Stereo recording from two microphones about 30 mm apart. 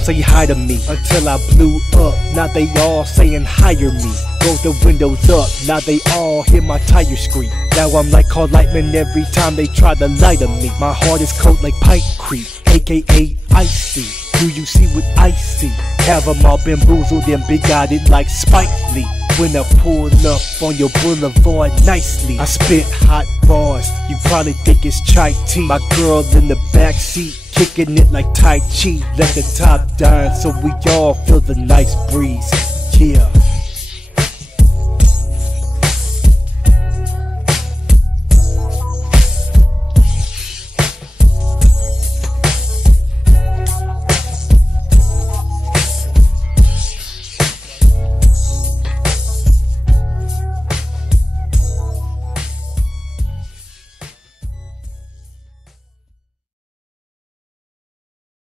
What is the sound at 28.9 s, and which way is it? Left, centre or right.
Music, right.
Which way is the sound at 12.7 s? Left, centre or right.
Centre.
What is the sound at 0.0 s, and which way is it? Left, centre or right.
Music, centre.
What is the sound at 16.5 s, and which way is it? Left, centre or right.
Music, right.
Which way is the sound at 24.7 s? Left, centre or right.
Centre.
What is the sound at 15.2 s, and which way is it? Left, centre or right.
Music, centre.